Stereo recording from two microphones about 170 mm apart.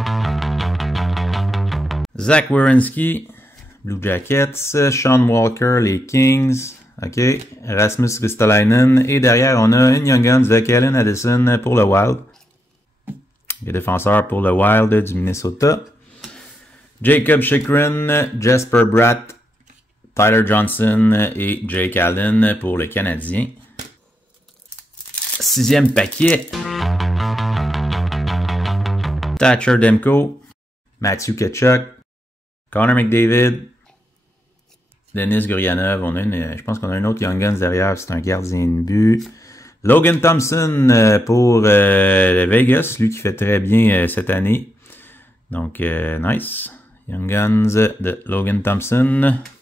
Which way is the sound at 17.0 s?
10° left (ahead or behind).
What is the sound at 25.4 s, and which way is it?
Music, centre (ahead or behind).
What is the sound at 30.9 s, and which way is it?
Speech, 20° left (ahead or behind).